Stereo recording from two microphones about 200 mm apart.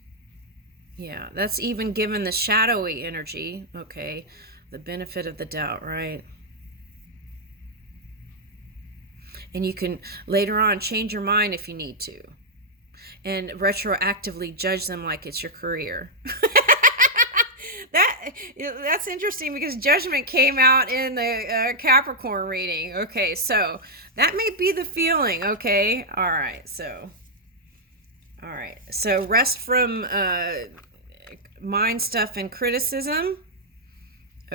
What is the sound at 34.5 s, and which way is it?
Speech, 50° right (ahead or behind).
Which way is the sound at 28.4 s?
50° right (ahead or behind).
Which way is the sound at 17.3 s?
40° right (ahead or behind).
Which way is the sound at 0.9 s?
50° right (ahead or behind).